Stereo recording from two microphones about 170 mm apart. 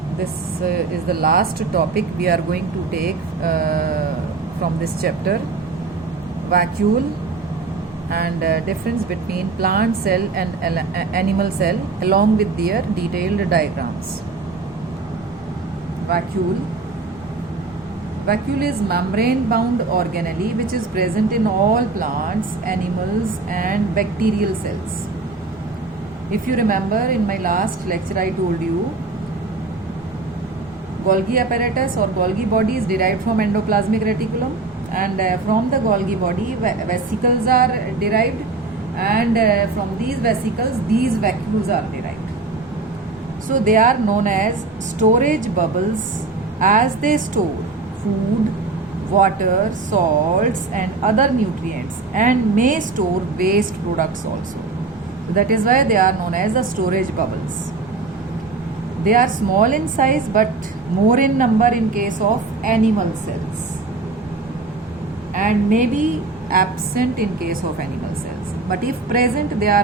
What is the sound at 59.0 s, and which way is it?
A woman's voice, 55° right (ahead or behind).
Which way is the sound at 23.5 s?
55° right (ahead or behind).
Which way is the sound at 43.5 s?
50° right (ahead or behind).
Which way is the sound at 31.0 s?
55° right (ahead or behind).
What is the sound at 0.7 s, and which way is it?
A woman's voice, 65° right (ahead or behind).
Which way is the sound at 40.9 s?
60° right (ahead or behind).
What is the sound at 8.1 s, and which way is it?
A woman's voice, 65° right (ahead or behind).